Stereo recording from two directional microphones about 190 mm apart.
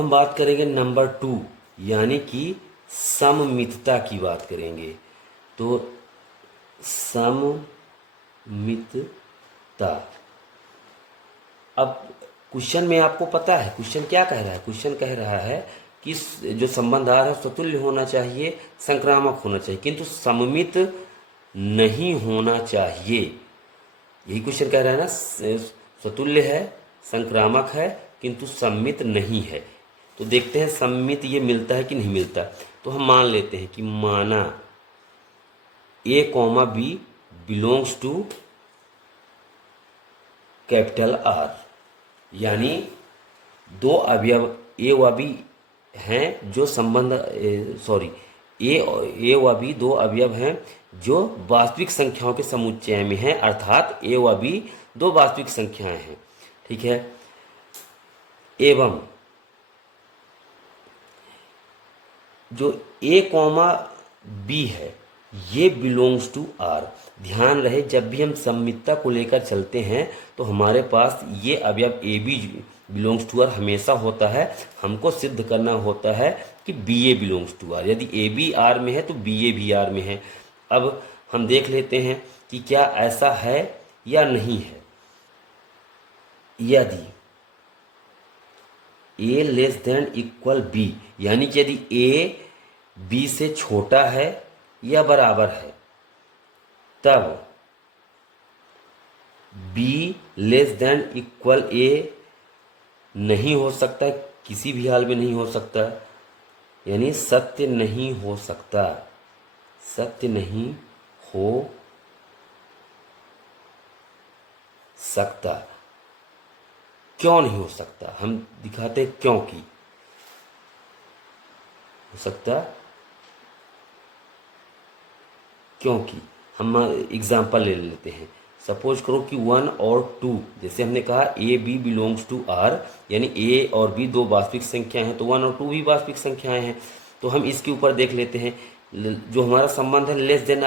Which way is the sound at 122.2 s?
40° right (ahead or behind).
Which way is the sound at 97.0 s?
45° right (ahead or behind).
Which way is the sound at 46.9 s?
40° right (ahead or behind).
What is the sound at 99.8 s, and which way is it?
Speech, 45° right (ahead or behind).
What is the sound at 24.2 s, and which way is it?
Speech, 45° right (ahead or behind).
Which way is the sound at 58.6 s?
45° right (ahead or behind).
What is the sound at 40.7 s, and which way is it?
Speech, 40° right (ahead or behind).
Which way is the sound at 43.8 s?
45° right (ahead or behind).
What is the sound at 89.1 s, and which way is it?
Speech, 45° right (ahead or behind).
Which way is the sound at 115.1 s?
40° right (ahead or behind).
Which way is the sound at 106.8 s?
40° right (ahead or behind).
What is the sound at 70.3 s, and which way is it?
Speech, 45° right (ahead or behind).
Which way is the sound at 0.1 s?
40° right (ahead or behind).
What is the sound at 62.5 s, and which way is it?
Speech, 35° right (ahead or behind).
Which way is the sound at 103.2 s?
40° right (ahead or behind).